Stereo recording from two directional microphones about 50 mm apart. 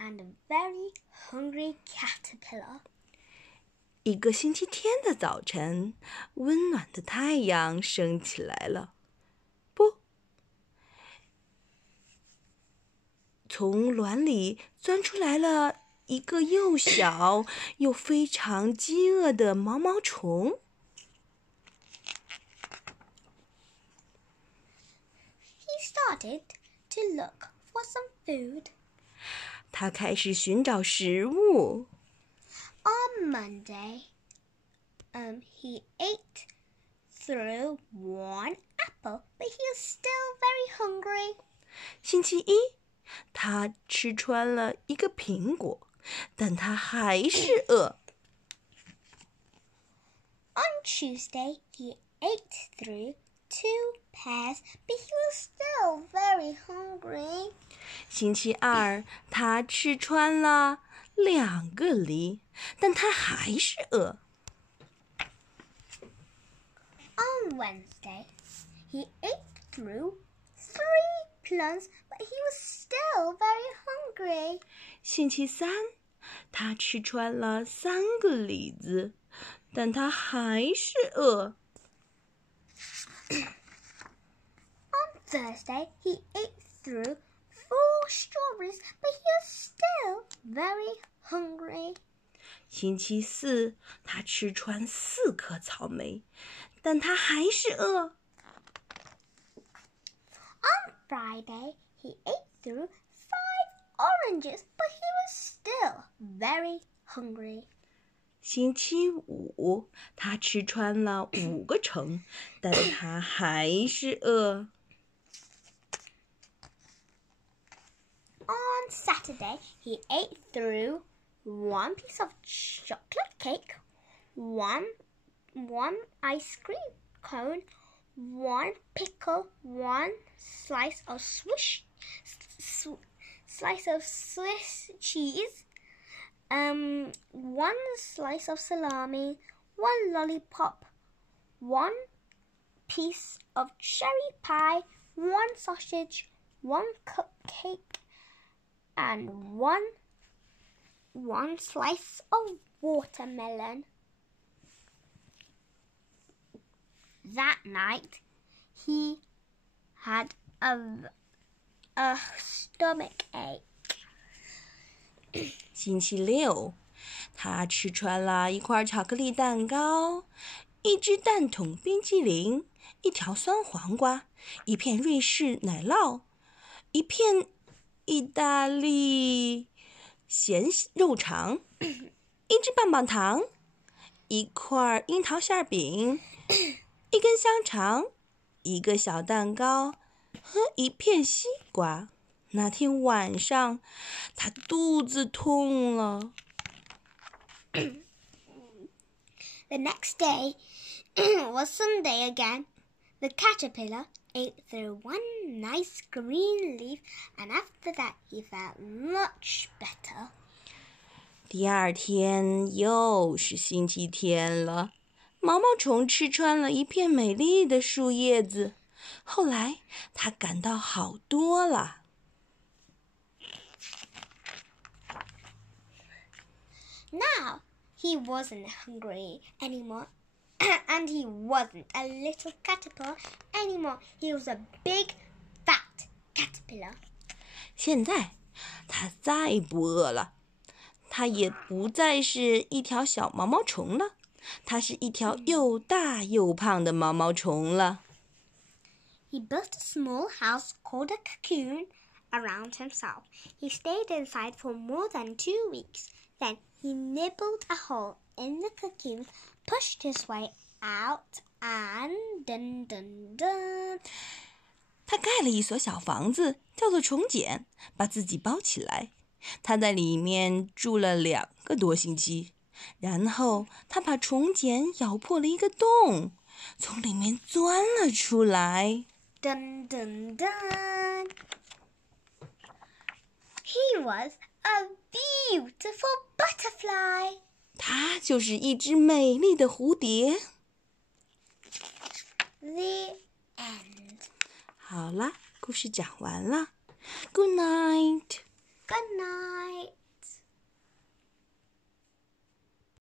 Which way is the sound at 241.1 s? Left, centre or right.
Centre.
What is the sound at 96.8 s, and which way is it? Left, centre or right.
A woman's voice, centre.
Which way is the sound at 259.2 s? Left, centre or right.
Right.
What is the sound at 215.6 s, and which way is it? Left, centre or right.
Speech, centre.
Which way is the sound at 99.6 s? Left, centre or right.
Right.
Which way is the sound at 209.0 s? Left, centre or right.
Right.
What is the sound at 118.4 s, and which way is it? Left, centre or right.
Child singing, right.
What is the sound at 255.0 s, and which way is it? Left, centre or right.
Speech, right.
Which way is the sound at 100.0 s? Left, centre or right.
Right.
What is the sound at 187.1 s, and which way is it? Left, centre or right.
A woman's voice, centre.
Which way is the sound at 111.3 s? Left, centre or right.
Right.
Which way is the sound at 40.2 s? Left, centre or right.
Right.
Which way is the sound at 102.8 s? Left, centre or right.
Right.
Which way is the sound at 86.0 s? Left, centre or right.
Right.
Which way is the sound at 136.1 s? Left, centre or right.
Right.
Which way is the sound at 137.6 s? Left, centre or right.
Right.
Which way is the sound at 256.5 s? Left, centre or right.
Right.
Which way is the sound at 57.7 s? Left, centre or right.
Centre.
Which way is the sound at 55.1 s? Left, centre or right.
Right.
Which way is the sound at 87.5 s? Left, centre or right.
Right.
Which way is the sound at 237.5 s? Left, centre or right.
Centre.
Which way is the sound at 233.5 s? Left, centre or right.
Right.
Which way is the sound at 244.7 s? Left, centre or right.
Centre.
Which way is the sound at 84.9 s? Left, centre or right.
Right.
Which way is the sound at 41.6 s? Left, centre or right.
Centre.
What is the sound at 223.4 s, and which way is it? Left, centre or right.
Biting, centre.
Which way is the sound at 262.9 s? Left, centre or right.
Right.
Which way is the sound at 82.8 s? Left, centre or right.
Centre.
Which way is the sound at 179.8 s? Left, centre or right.
Centre.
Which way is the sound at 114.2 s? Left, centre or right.
Right.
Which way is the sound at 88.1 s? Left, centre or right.
Right.